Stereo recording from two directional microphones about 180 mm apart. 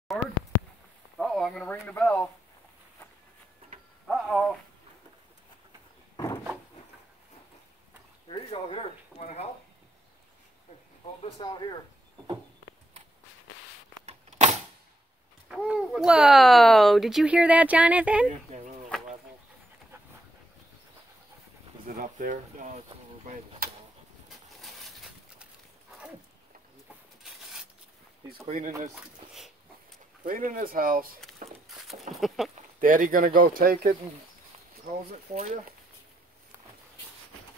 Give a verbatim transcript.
Uh-oh, I'm going to ring the bell. Uh-oh. Here you go, here. Want to help? Hold this out here. Woo, whoa, did you hear that, Jonathan? Is it up there? No, it's over by the saw. He's cleaning his, cleaning his house. Daddy gonna go take it and close it for you?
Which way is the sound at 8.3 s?
30° left (ahead or behind).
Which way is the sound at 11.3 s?
25° left (ahead or behind).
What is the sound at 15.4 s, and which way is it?
Speech, 5° right (ahead or behind).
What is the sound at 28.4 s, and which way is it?
Speech, 45° right (ahead or behind).